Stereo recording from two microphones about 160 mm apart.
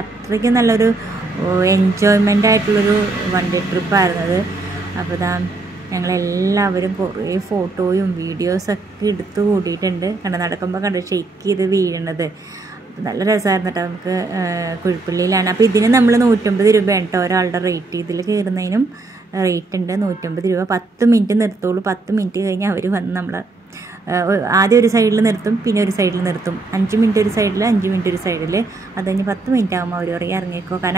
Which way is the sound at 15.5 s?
20° right (ahead or behind).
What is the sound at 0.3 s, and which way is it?
Speech, 20° right (ahead or behind).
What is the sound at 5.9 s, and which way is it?
Speech, 20° right (ahead or behind).